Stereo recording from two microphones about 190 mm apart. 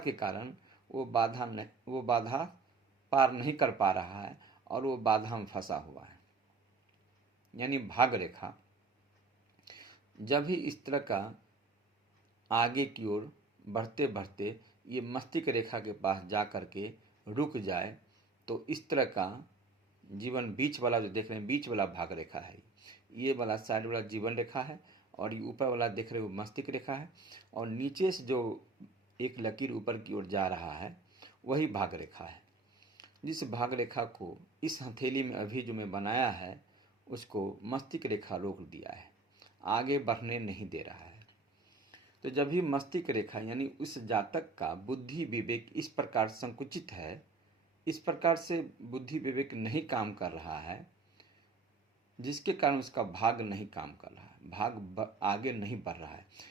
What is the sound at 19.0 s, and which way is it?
Speech, 25° right (ahead or behind).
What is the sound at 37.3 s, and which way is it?
Speech, 25° right (ahead or behind).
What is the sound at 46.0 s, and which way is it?
Speech, 25° right (ahead or behind).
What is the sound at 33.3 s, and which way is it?
Speech, 25° right (ahead or behind).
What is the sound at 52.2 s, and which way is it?
Speech, 25° right (ahead or behind).